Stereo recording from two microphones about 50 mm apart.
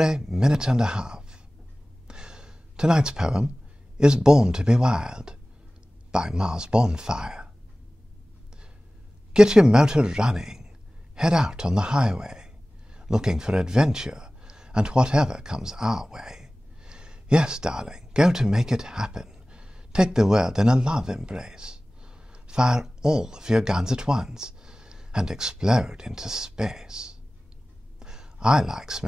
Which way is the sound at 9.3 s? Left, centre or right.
Centre.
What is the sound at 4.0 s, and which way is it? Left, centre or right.
Speech, centre.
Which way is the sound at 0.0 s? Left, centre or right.
Centre.